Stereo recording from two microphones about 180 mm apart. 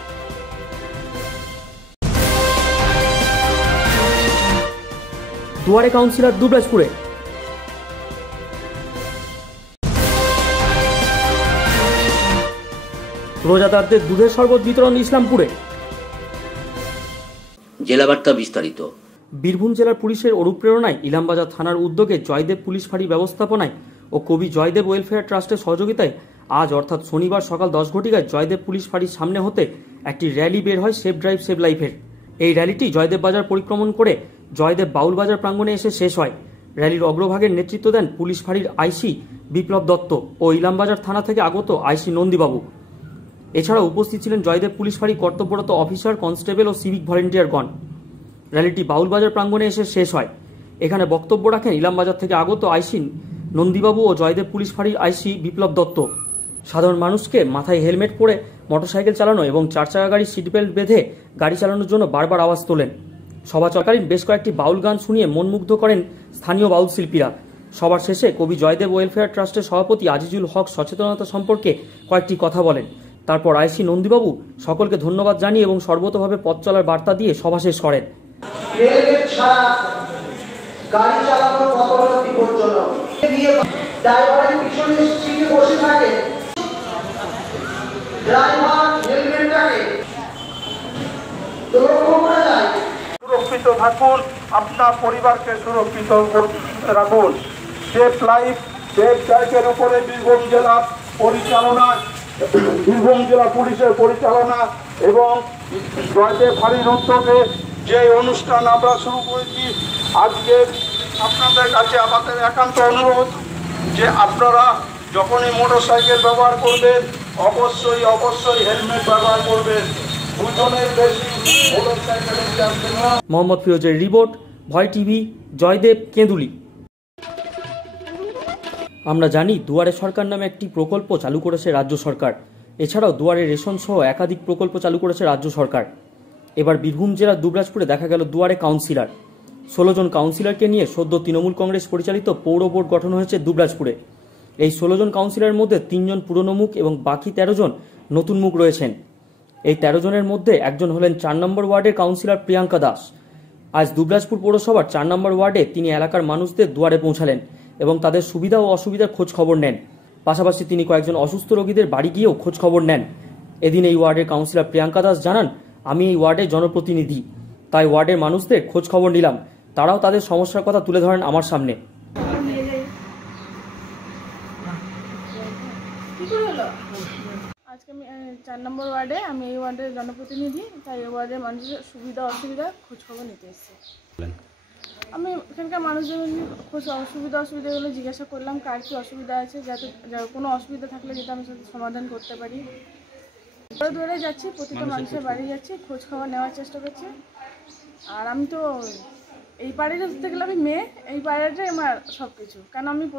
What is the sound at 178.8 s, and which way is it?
A man's voice, 15° left (ahead or behind).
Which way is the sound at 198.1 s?
20° left (ahead or behind).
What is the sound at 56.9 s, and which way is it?
A man's voice, centre (ahead or behind).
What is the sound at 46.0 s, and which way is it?
A man's voice, 10° left (ahead or behind).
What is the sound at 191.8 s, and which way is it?
A woman's voice, 20° left (ahead or behind).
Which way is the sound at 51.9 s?
15° right (ahead or behind).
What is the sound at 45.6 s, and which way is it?
A man's voice, 15° right (ahead or behind).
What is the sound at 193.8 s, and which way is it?
A woman's voice, 20° left (ahead or behind).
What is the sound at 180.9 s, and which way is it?
Speech, 15° left (ahead or behind).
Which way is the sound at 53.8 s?
15° right (ahead or behind).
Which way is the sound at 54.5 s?
10° left (ahead or behind).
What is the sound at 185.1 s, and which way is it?
A woman's voice, 20° left (ahead or behind).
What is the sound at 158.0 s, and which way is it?
A man's voice, 10° left (ahead or behind).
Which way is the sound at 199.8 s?
20° left (ahead or behind).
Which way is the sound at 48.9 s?
10° left (ahead or behind).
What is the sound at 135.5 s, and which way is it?
Speech, 10° left (ahead or behind).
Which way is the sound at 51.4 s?
10° left (ahead or behind).